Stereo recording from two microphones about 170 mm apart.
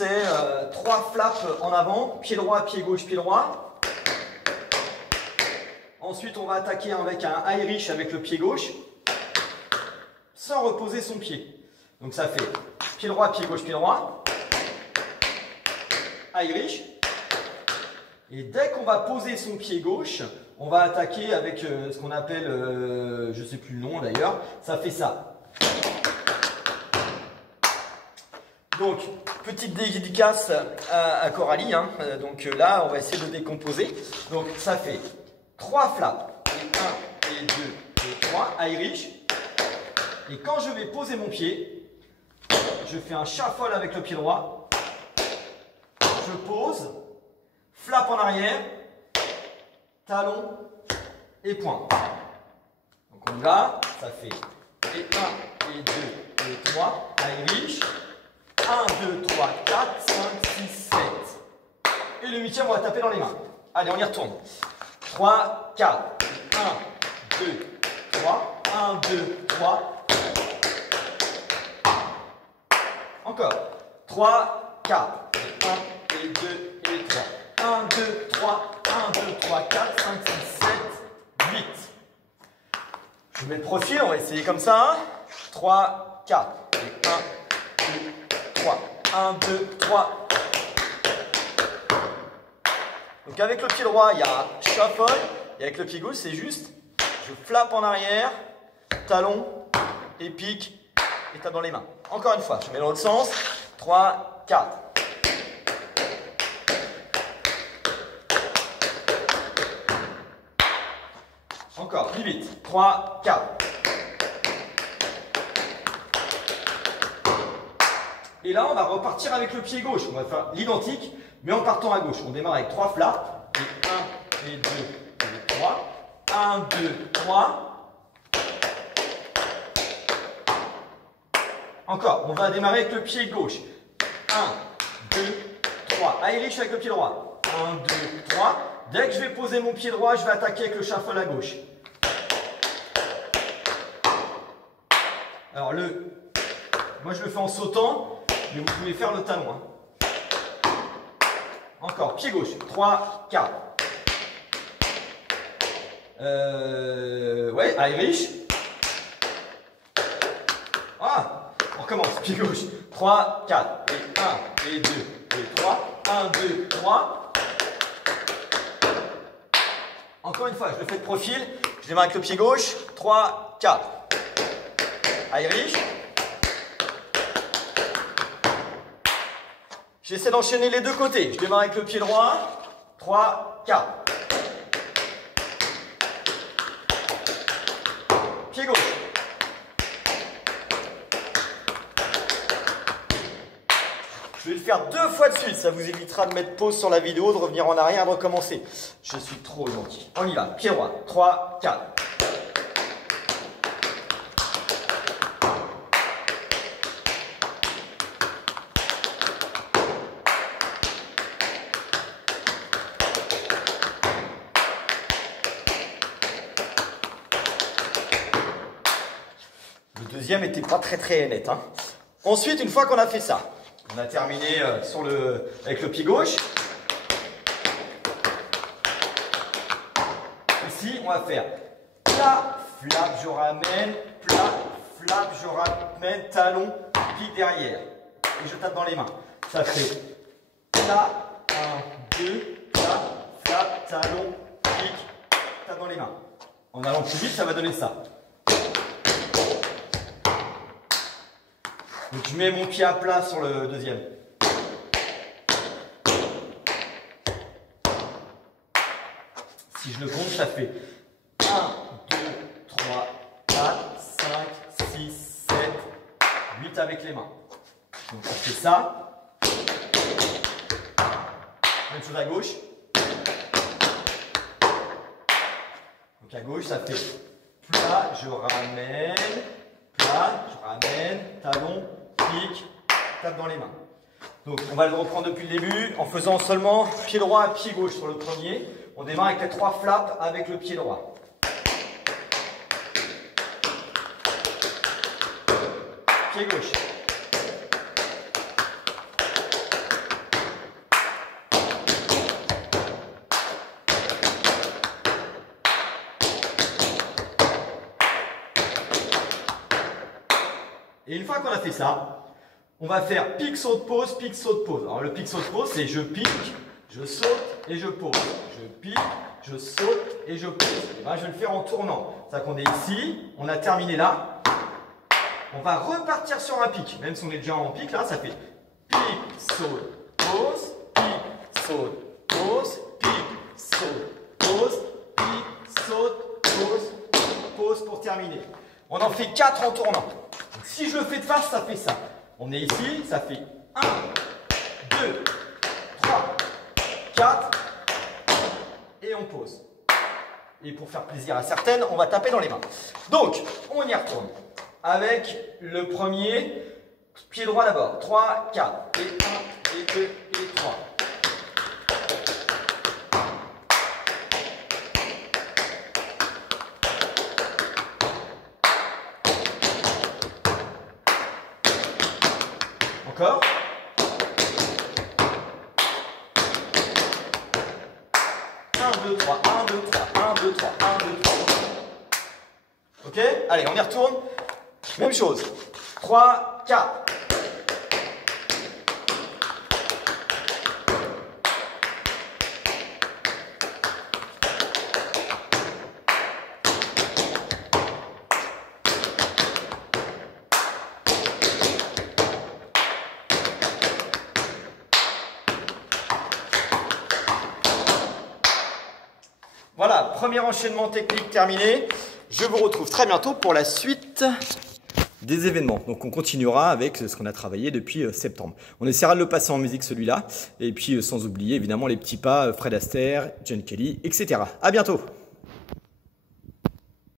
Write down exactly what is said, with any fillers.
C'est euh, trois flaps en avant, pied droit, pied gauche, pied droit. Ensuite, on va attaquer avec un Irish avec le pied gauche, sans reposer son pied. Donc ça fait pied droit, pied gauche, pied droit, Irish. Et dès qu'on va poser son pied gauche, on va attaquer avec euh, ce qu'on appelle, euh, je ne sais plus le nom d'ailleurs, ça fait ça. Donc, petite dédicace à, à Coralie, hein. Donc là, on va essayer de décomposer. Donc ça fait trois flaps, et un, et deux, et trois, Irish. Et quand je vais poser mon pied, je fais un shuffle avec le pied droit, je pose, flap en arrière, talon et point. Donc on va, ça fait et un, et deux, et trois, Irish. un, deux, trois, quatre, cinq, six, sept. Et le huitième, on va taper dans les mains. Allez, on y retourne. trois, quatre, un, deux, trois, un, deux, trois. Encore. trois, quatre, un, et deux, et trois. un, deux, trois, un, deux, trois, quatre, cinq, six, sept, huit. Je mets le profil, on va essayer comme ça. trois, quatre, et un, deux, trois. un, deux, trois. Donc avec le pied droit, il y a shuffle. Et avec le pied gauche, c'est juste, je flappe en arrière, talon, et pique, et tape dans les mains. Encore une fois, je mets dans l'autre sens. trois, quatre. Encore, plus vite. trois, quatre. Et là, on va repartir avec le pied gauche. On va faire l'identique, mais en partant à gauche. On démarre avec trois flaps. Et un, et deux, et trois. un, deux, trois. Encore, on va démarrer avec le pied gauche. un, deux, trois. Irish avec le pied droit. un, deux, trois. Dès que je vais poser mon pied droit, je vais attaquer avec le shuffle à gauche. Alors, le, moi je le fais en sautant, mais vous pouvez faire le talon. Hein. Encore, pied gauche. trois, quatre. Euh, ouais, Irish. Ah! On recommence, pied gauche. trois, quatre, et un, et deux, et trois. un, deux, trois. Encore une fois, je le fais de profil. Je démarre avec le pied gauche. trois, quatre. Irish. J'essaie d'enchaîner les deux côtés. Je démarre avec le pied droit. trois, quatre. Pied gauche. Je vais le faire deux fois de suite, ça vous évitera de mettre pause sur la vidéo, de revenir en arrière et de recommencer. Je suis trop gentil. On y va, pied droit, trois, quatre. Le deuxième n'était pas très très net. Hein. Ensuite, une fois qu'on a fait ça, on a terminé euh, sur le, avec le pied gauche. Ici, on va faire plat, flap, je ramène, plat, flap, je ramène, talon, pied derrière. Et je tape dans les mains. Ça fait plat, un, deux, plat, flap, talon, pique, tape dans les mains. En allant plus vite, ça va donner ça. Donc je mets mon pied à plat sur le deuxième. Si je le compte, ça fait un, deux, trois, quatre, cinq, six, sept, huit avec les mains. Donc on fait ça. Même chose à gauche. Donc à gauche, ça fait plat, je ramène, plat, je ramène, talon, pique, tape dans les mains. Donc on va le reprendre depuis le début en faisant seulement pied droit, pied gauche sur le premier. On démarre avec les trois flaps avec le pied droit. Pied gauche. Et une fois qu'on a fait ça, on va faire pique, saute, pause, pique, saute, pause. Alors le pique, saute, pause, c'est je pique, je saute et je pose. Je pique, je saute et je pose. Et ben, je vais le faire en tournant. C'est-à-dire qu'on est ici, on a terminé là. On va repartir sur un pique. Même si on est déjà en pique, là, ça fait pique, saute, pause, pique, saute, pause, pique, saute, pause, pique, saute, pause, pause pour terminer. On en fait quatre en tournant. Donc, si je le fais de face, ça fait ça. On est ici, ça fait un, deux, trois, quatre et on pose. Et pour faire plaisir à certaines, on va taper dans les mains. Donc, on y retourne. Avec le premier, pied droit d'abord. trois, quatre, et un, et deux, et trois. Encore. un, deux, trois, un, deux, trois, un, deux, trois, un, deux, trois. Ok? Allez, on y retourne. Même chose. trois, quatre. Voilà, premier enchaînement technique terminé. Je vous retrouve très bientôt pour la suite des événements. Donc on continuera avec ce qu'on a travaillé depuis septembre. On essaiera de le passer en musique celui-là. Et puis sans oublier évidemment les petits pas, Fred Astaire, John Kelly, et cetera. À bientôt.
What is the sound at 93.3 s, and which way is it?
Speech, 10° left (ahead or behind).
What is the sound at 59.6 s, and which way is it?
Tap, 10° left (ahead or behind).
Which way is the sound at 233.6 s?
10° left (ahead or behind).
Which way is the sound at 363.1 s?
15° left (ahead or behind).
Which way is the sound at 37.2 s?
5° left (ahead or behind).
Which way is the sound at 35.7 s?
10° left (ahead or behind).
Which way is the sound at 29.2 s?
10° left (ahead or behind).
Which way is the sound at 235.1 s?
15° left (ahead or behind).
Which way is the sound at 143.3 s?
15° left (ahead or behind).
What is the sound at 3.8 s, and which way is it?
Tap, 10° left (ahead or behind).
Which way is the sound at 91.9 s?
Centre (ahead or behind).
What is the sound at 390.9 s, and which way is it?
Tap, 15° left (ahead or behind).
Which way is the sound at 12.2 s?
10° left (ahead or behind).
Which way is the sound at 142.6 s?
Centre (ahead or behind).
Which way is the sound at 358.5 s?
10° left (ahead or behind).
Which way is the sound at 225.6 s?
5° left (ahead or behind).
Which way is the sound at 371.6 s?
10° left (ahead or behind).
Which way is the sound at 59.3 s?
15° left (ahead or behind).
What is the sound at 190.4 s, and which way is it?
Tap, 10° left (ahead or behind).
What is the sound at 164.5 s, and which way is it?
Tap, 5° left (ahead or behind).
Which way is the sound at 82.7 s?
10° left (ahead or behind).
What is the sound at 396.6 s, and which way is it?
Tap, 15° left (ahead or behind).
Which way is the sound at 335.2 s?
10° left (ahead or behind).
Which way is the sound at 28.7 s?
5° left (ahead or behind).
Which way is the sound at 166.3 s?
15° left (ahead or behind).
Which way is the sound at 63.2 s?
10° left (ahead or behind).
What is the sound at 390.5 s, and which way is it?
Tap, centre (ahead or behind).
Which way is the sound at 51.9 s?
15° left (ahead or behind).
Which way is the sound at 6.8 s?
5° left (ahead or behind).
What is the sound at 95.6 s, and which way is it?
A man's voice, 5° left (ahead or behind).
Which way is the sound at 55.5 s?
10° left (ahead or behind).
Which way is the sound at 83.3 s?
10° left (ahead or behind).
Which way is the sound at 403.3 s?
10° left (ahead or behind).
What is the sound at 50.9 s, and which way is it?
Tap, 10° left (ahead or behind).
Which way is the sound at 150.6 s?
5° left (ahead or behind).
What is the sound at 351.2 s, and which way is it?
Speech, 5° left (ahead or behind).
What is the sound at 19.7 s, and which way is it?
Speech, 5° left (ahead or behind).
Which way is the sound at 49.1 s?
5° left (ahead or behind).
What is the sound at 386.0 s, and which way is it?
Tap, 5° left (ahead or behind).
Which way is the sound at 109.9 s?
15° left (ahead or behind).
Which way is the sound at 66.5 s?
10° left (ahead or behind).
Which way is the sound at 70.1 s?
10° left (ahead or behind).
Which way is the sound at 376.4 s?
10° left (ahead or behind).